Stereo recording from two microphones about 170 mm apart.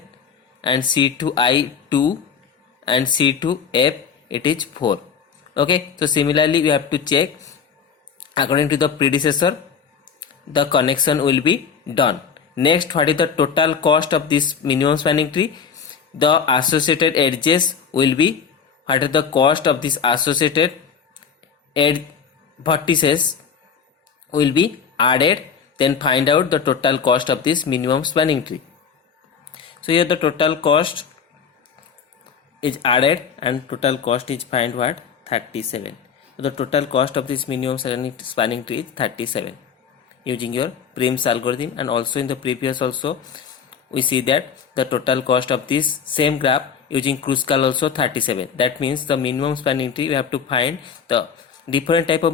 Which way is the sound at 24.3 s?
25° left (ahead or behind).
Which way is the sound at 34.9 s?
35° left (ahead or behind).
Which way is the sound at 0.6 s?
25° left (ahead or behind).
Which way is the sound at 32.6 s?
30° left (ahead or behind).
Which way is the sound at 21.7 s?
30° left (ahead or behind).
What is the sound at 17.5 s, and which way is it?
Speech, 25° left (ahead or behind).